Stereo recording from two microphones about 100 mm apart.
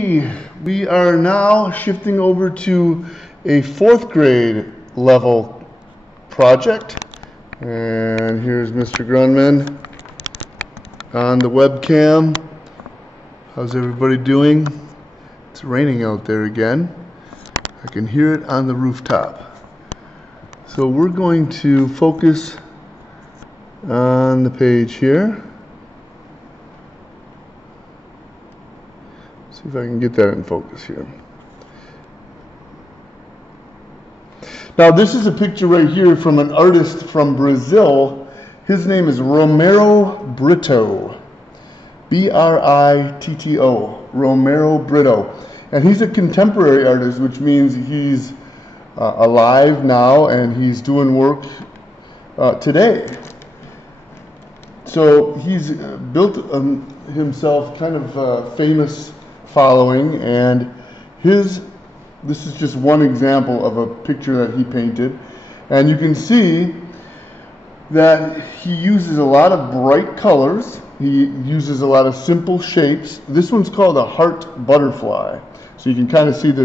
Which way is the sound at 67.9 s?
20° left (ahead or behind).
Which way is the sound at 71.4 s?
40° left (ahead or behind).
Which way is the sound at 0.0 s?
15° left (ahead or behind).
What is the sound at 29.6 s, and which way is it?
Speech, 5° left (ahead or behind).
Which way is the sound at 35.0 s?
35° left (ahead or behind).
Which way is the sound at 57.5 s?
50° left (ahead or behind).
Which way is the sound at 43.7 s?
25° left (ahead or behind).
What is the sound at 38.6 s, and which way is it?
Speech, 25° left (ahead or behind).